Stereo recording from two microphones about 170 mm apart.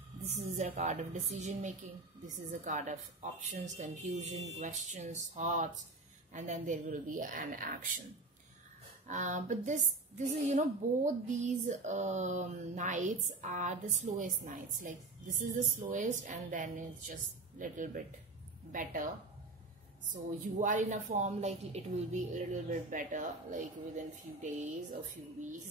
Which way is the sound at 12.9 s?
45° right (ahead or behind).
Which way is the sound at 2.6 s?
45° right (ahead or behind).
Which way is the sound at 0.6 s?
40° right (ahead or behind).